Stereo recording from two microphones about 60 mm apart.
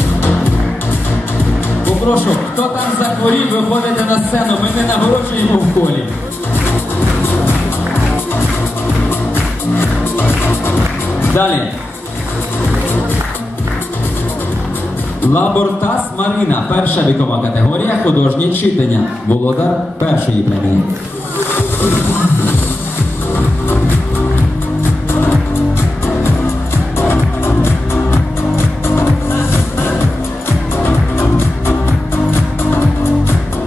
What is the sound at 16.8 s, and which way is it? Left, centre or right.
A man's voice, left.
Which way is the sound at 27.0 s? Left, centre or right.
Left.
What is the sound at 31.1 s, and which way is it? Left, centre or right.
Music, left.